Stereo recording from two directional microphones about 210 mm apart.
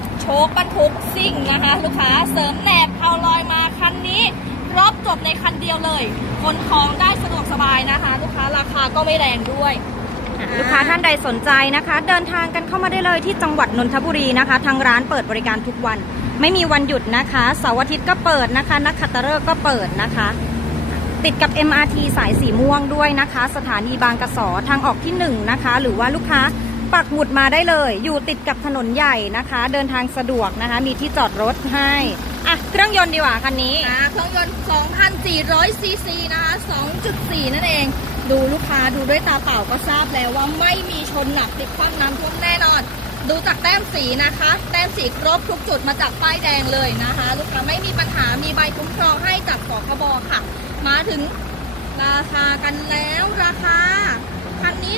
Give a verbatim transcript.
โชคบรรทุกซิ่งนะคะลูกค้าเสริมแหนบเพาลอยมาคันนี้ครบจบในคันเดียวเลยขนของได้สะดวกสบายนะคะลูกค้าราคาก็ไม่แรงด้วยลูกค้าท่านใดสนใจนะคะเดินทางกันเข้ามาได้เลยที่จังหวัดนนทบุรีนะคะทางร้านเปิดบริการทุกวันไม่มีวันหยุดนะคะเสาร์อาทิตย์ก็เปิดนะคะนักขัตฤกษ์ก็เปิดนะคะติดกับ เอ็ม อาร์ ที สายสีม่วงด้วยนะคะสถานีบางกระสอทางออกที่หนึ่งนะคะหรือว่าลูกค้าปักหมุดมาได้เลยอยู่ติดกับถนนใหญ่นะคะเดินทางสะดวกนะคะมีที่จอดรถให้อ่ะเครื่องยนต์ดีกว่าคันนี้อ่ะเครื่องยนต์ สองพันสี่ร้อย ซี ซี นะคะ สองจุดสี่ นั่นเองดูลูกค้าดูด้วยตาเปล่าก็ทราบแล้วว่าไม่มีชนหนักติดความน้ำท่วมแน่นอนดูจากแต้มสีนะคะแต้มสีครบทุกจุดมาจากป้ายแดงเลยนะคะลูกค้าไม่มีปัญหามีใบคุ้มครองให้จากสคบค่ะมาถึงราคากันแล้วราคาคันนี้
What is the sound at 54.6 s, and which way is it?
Vehicle, 55° right (ahead or behind).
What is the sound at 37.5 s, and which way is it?
Speech, 35° right (ahead or behind).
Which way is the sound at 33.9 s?
45° right (ahead or behind).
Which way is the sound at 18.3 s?
10° left (ahead or behind).